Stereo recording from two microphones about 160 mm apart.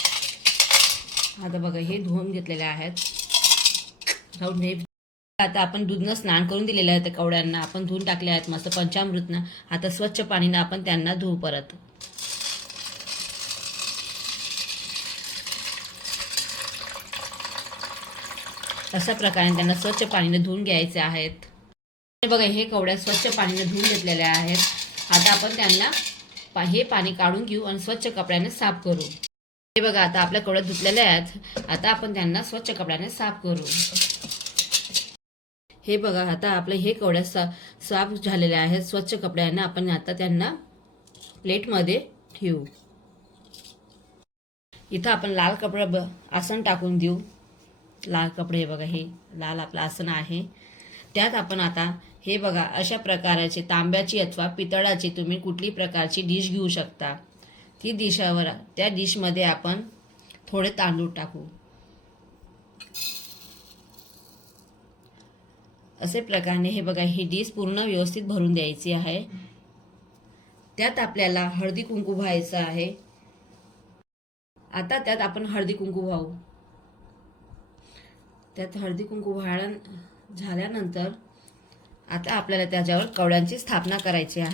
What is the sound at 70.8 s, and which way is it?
Speech, 65° left (ahead or behind).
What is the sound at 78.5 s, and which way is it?
A woman's voice, 90° left.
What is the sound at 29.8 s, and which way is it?
Speech, 55° left (ahead or behind).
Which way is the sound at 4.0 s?
80° left.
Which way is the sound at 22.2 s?
70° left (ahead or behind).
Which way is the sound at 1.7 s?
70° left (ahead or behind).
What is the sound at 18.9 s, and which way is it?
Speech, 50° left (ahead or behind).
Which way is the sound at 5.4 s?
60° left (ahead or behind).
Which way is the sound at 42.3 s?
70° left (ahead or behind).